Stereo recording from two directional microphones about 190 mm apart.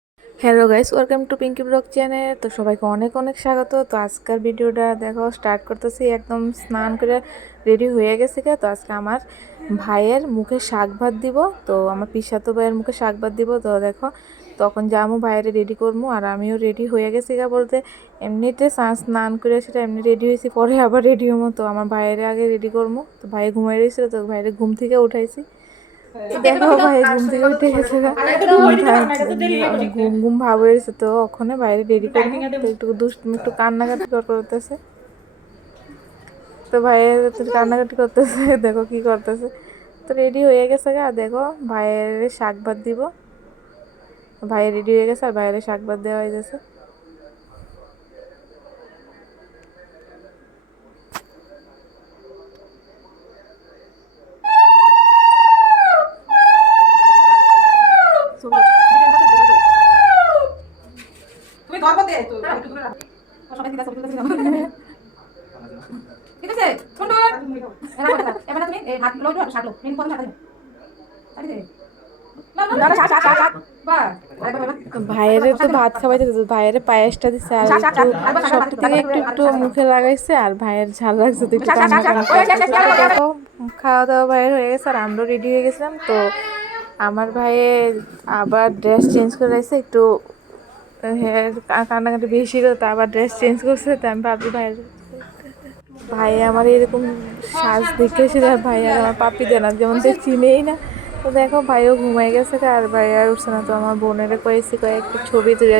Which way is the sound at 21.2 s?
20° right (ahead or behind).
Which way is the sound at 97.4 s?
35° right (ahead or behind).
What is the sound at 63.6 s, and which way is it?
Gargling, 30° right (ahead or behind).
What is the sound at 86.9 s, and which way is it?
A woman's voice, 20° right (ahead or behind).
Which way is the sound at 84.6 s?
10° right (ahead or behind).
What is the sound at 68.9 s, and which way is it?
A woman's voice, 30° right (ahead or behind).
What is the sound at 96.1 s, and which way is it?
A woman's voice, 30° right (ahead or behind).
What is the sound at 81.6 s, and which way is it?
Speech, 5° right (ahead or behind).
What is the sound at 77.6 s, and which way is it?
A woman's voice, 5° right (ahead or behind).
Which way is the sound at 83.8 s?
20° right (ahead or behind).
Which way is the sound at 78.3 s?
25° right (ahead or behind).